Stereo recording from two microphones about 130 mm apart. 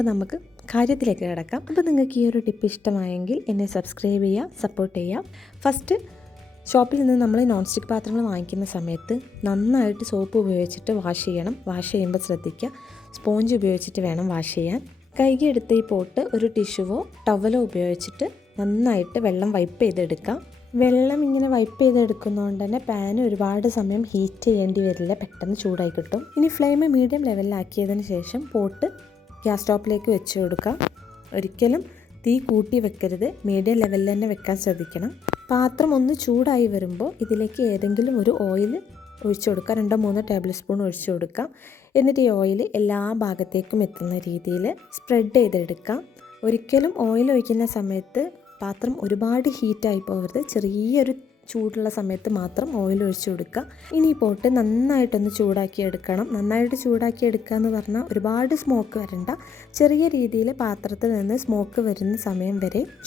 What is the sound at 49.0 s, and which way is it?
A woman's voice, 20° left (ahead or behind).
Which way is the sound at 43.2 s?
35° left (ahead or behind).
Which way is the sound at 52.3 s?
30° left (ahead or behind).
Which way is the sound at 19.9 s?
5° left (ahead or behind).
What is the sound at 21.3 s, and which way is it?
Speech, 30° left (ahead or behind).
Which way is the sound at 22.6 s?
15° left (ahead or behind).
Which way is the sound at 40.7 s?
15° left (ahead or behind).